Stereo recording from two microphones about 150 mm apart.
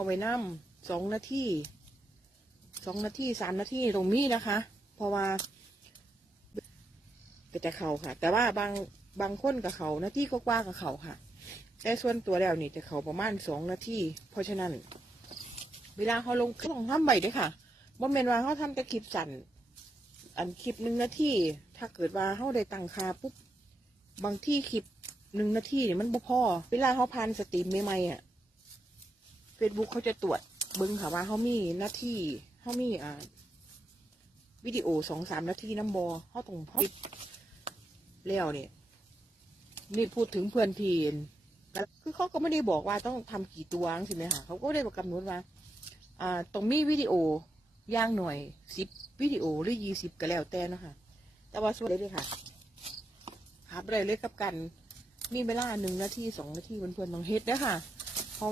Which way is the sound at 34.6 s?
20° left (ahead or behind).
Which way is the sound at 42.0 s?
15° left (ahead or behind).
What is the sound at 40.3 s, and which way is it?
Speech, 25° left (ahead or behind).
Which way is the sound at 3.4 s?
20° left (ahead or behind).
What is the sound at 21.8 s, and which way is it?
Speech, 15° left (ahead or behind).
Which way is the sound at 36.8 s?
40° right (ahead or behind).